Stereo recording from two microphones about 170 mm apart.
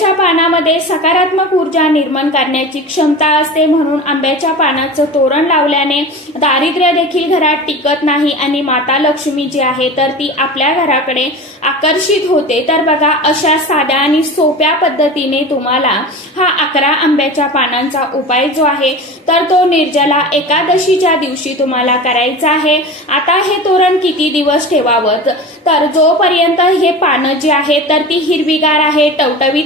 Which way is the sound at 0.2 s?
45° left (ahead or behind).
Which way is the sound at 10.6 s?
45° left (ahead or behind).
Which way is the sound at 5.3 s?
45° left (ahead or behind).